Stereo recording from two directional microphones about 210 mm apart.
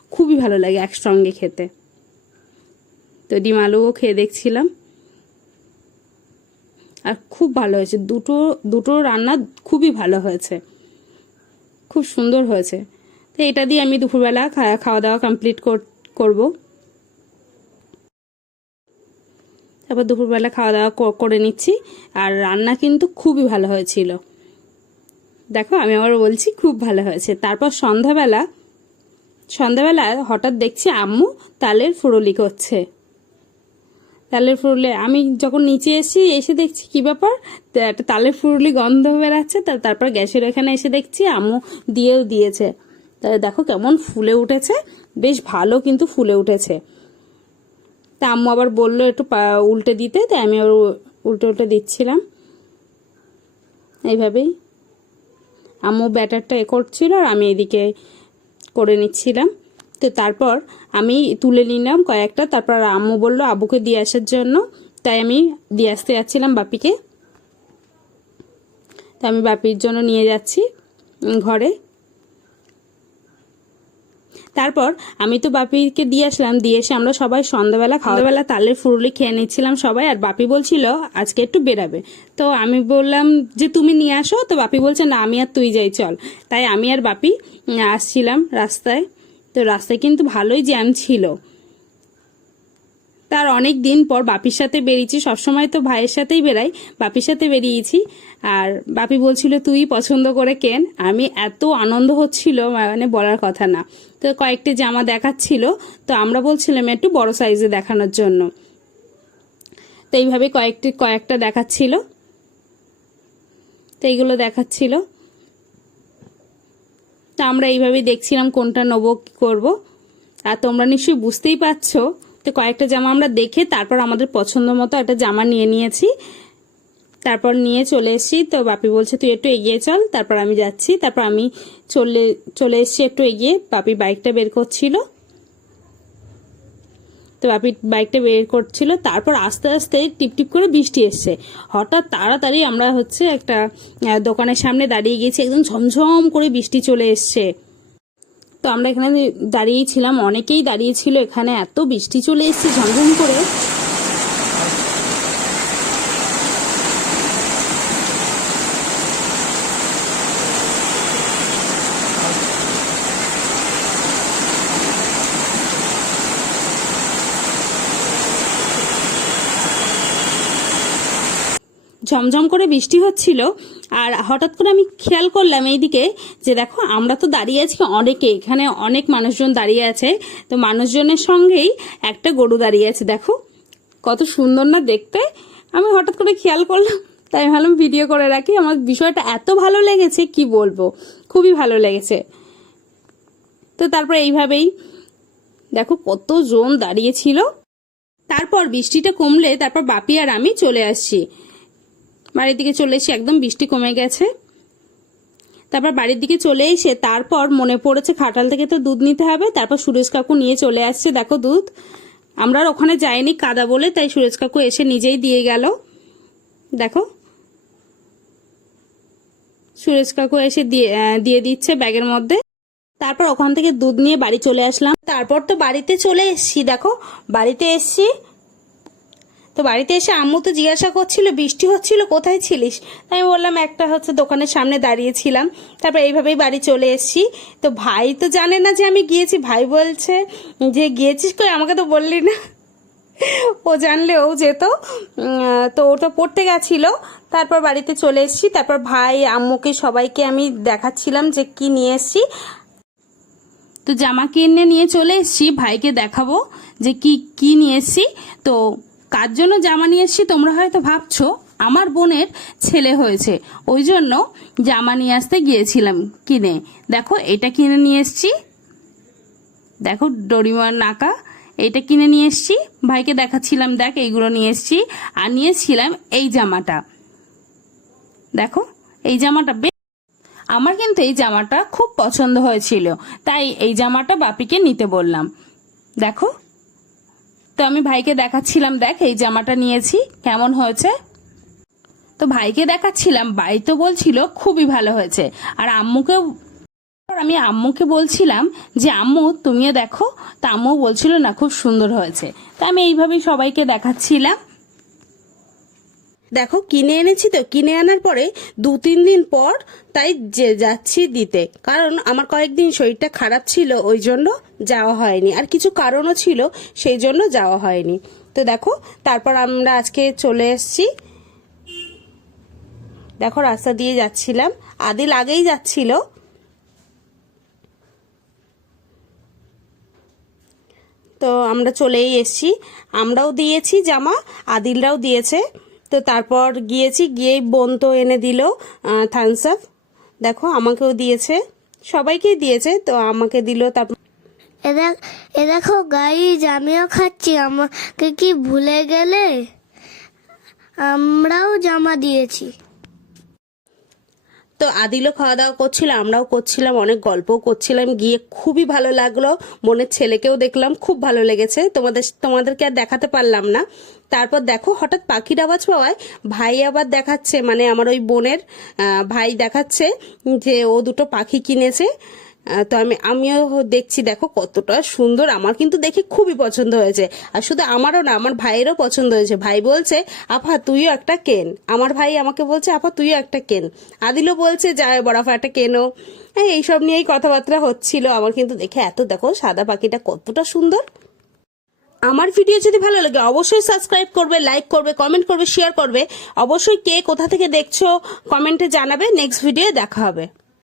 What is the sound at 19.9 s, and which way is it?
Speech, 30° left (ahead or behind).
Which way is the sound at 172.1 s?
30° left (ahead or behind).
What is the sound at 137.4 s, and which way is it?
Speech, 30° left (ahead or behind).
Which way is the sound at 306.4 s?
45° left (ahead or behind).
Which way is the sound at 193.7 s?
30° left (ahead or behind).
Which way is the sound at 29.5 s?
30° left (ahead or behind).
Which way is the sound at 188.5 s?
25° left (ahead or behind).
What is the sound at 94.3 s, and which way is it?
A woman's voice, 35° left (ahead or behind).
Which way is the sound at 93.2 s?
35° left (ahead or behind).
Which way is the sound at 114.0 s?
30° left (ahead or behind).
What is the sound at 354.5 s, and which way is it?
Speech, 45° left (ahead or behind).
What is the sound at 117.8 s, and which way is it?
Speech, 35° left (ahead or behind).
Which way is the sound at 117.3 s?
30° left (ahead or behind).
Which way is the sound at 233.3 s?
30° left (ahead or behind).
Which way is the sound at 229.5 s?
30° left (ahead or behind).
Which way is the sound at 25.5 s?
30° left (ahead or behind).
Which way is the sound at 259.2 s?
40° left (ahead or behind).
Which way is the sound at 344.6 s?
50° left (ahead or behind).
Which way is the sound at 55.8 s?
25° left (ahead or behind).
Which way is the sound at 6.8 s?
35° left (ahead or behind).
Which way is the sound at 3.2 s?
40° left (ahead or behind).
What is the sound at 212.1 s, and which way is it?
Speech, 30° left (ahead or behind).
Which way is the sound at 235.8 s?
35° left (ahead or behind).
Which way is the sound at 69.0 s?
25° left (ahead or behind).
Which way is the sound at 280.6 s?
35° left (ahead or behind).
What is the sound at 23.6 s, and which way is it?
A woman's voice, 30° left (ahead or behind).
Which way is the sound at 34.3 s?
25° left (ahead or behind).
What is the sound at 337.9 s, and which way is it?
Speech, 30° left (ahead or behind).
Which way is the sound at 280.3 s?
40° left (ahead or behind).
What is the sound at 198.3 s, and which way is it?
Speech, 40° left (ahead or behind).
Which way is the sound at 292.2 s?
40° left (ahead or behind).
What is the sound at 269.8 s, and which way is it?
A woman's voice, 35° left (ahead or behind).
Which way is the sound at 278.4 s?
35° left (ahead or behind).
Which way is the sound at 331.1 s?
30° left (ahead or behind).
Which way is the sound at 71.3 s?
30° left (ahead or behind).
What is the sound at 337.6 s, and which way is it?
Speech, 20° left (ahead or behind).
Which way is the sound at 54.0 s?
25° left (ahead or behind).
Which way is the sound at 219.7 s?
35° left (ahead or behind).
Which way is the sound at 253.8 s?
35° left (ahead or behind).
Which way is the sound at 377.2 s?
40° left (ahead or behind).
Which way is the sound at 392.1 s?
35° left (ahead or behind).